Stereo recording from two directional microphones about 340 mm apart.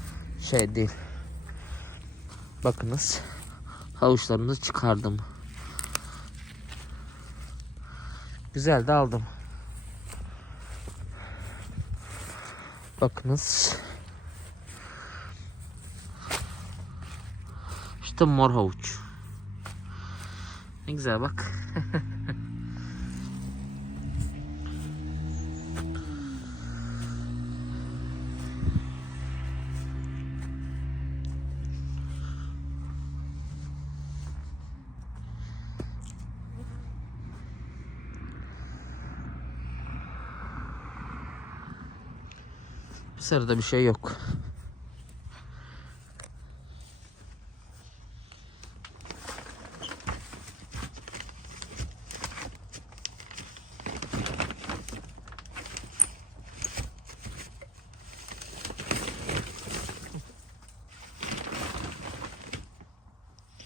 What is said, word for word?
şey değil. Bakınız. Havuçlarını çıkardım. Güzel de aldım. Bakınız. İşte mor havuç. Ne güzel bak. Bu sırada bir şey yok.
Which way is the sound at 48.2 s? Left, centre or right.
Right.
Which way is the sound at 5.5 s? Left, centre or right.
Centre.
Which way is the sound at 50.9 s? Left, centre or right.
Right.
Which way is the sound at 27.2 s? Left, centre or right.
Centre.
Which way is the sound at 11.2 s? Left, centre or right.
Centre.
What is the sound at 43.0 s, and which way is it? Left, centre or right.
Speech, centre.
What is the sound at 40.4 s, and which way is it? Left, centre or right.
Vehicle, centre.